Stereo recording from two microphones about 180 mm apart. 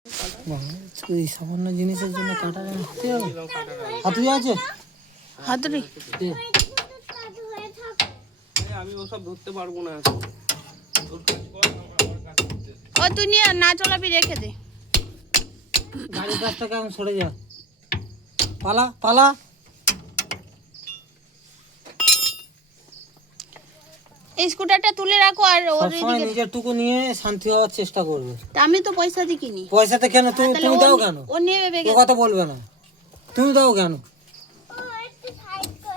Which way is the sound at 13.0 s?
5° left (ahead or behind).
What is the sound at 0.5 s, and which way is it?
Speech, 45° right (ahead or behind).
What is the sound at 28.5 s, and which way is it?
Speech, 30° right (ahead or behind).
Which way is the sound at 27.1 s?
45° right (ahead or behind).